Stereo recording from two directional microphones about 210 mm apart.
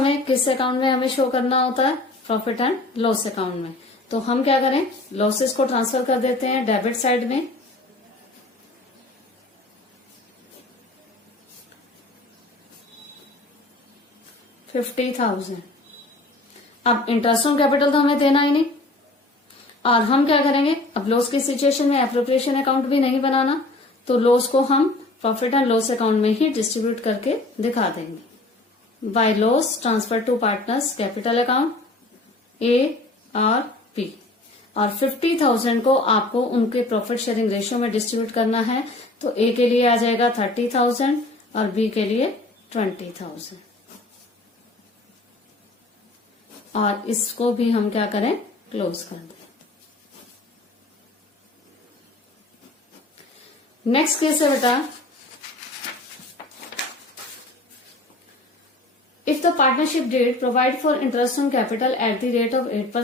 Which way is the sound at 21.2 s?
25° left (ahead or behind).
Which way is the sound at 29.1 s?
30° left (ahead or behind).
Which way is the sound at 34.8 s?
30° left (ahead or behind).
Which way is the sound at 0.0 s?
25° left (ahead or behind).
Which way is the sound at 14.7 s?
30° left (ahead or behind).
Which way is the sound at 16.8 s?
25° left (ahead or behind).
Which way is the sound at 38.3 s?
30° left (ahead or behind).